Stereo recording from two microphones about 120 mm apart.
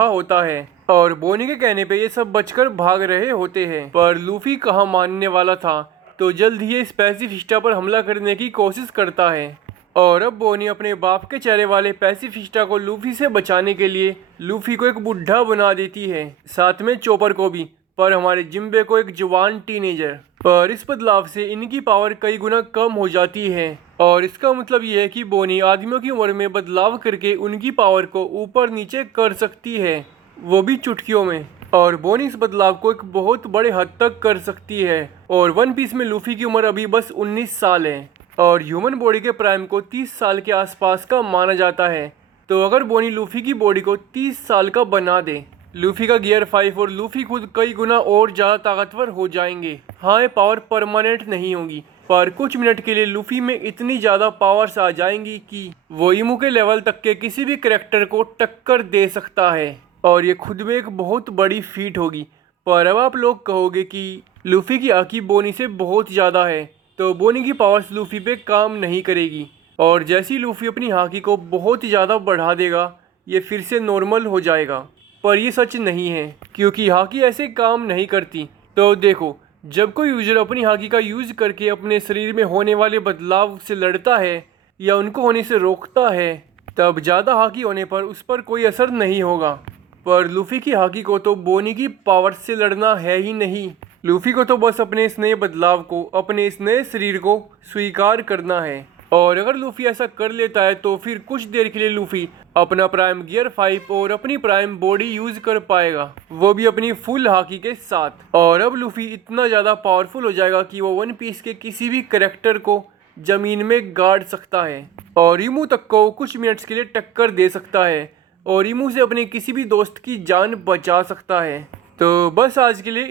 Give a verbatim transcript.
होता है और बोनी के कहने पे ये सब बचकर भाग रहे होते हैं। पर लूफी कहाँ मानने वाला था, तो जल्द ही ये पैसिफिस्टा पर हमला करने की कोशिश करता है। और अब बोनी अपने बाप के चेहरे वाले पैसिफिस्टा को लूफी से बचाने के लिए लूफी को एक बुढ़ा बना देती है, साथ में चोपर को भी, पर हमारे जिम्बे को एक जवान टीनेजर। पर इस बदलाव से इनकी पावर कई गुना कम हो जाती है और इसका मतलब ये है कि बोनी आदमियों की उम्र में बदलाव करके उनकी पावर को ऊपर नीचे कर सकती है, वो भी चुटकियों में। और बोनी इस बदलाव को एक बहुत बड़े हद तक कर सकती है। और वन पीस में लूफी की उम्र अभी बस उन्नीस साल है और ह्यूमन बॉडी के प्राइम को तीस साल के आसपास का माना जाता है। तो अगर बोनी लूफी की बॉडी को तीस साल का बना दे, लूफी का गियर फाइव और लूफी खुद कई गुना और ज़्यादा ताकतवर हो जाएंगे। हाँ, ये पावर परमानेंट नहीं होगी, पर कुछ मिनट के लिए लूफी में इतनी ज़्यादा पावर्स आ जाएंगी कि वो इमू के लेवल तक के किसी भी कैरेक्टर को टक्कर दे सकता है और ये खुद में एक बहुत बड़ी फीट होगी। पर अब आप लोग कहोगे कि लूफी की आकी बोनी से बहुत ज़्यादा है, तो बोनी की पावर्स लूफी पे काम नहीं करेगी और जैसे ही लूफी अपनी हाकी को बहुत ज़्यादा बढ़ा देगा, ये फिर से नॉर्मल हो जाएगा। पर ये सच नहीं है, क्योंकि हाकी ऐसे काम नहीं करती। तो देखो, जब कोई यूजर अपनी हाकी का यूज़ करके अपने शरीर में होने वाले बदलाव से लड़ता है या उनको होने से रोकता है, तब ज़्यादा हाकी होने पर उस पर कोई असर नहीं होगा। पर लूफी की हाकी को तो बोनी की पावर से लड़ना है ही नहीं। लूफी को तो बस अपने इस नए बदलाव को, अपने इस नए शरीर को स्वीकार करना है। और अगर लूफी ऐसा कर लेता है तो फिर कुछ देर के लिए लूफी अपना प्राइम गियर फाइव और अपनी प्राइम बॉडी यूज कर पाएगा, वो भी अपनी फुल हाकी के साथ। और अब लूफी इतना ज़्यादा पावरफुल हो जाएगा कि वो वन पीस के किसी भी कैरेक्टर को ज़मीन में गाड़ सकता है और इमू तक को कुछ मिनट्स के लिए टक्कर दे सकता है और इमू से अपने किसी भी दोस्त की जान बचा सकता है। तो बस आज के लिए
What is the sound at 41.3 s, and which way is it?
Speech, 30° right (ahead or behind).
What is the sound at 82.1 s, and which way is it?
Speech, 40° right (ahead or behind).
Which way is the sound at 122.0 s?
35° right (ahead or behind).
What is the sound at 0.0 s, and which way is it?
Speech, 25° right (ahead or behind).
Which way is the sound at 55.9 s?
40° right (ahead or behind).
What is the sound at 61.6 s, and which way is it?
A man's voice, 25° right (ahead or behind).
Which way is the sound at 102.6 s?
35° right (ahead or behind).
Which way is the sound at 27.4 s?
30° right (ahead or behind).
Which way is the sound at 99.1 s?
35° right (ahead or behind).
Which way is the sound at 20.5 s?
35° right (ahead or behind).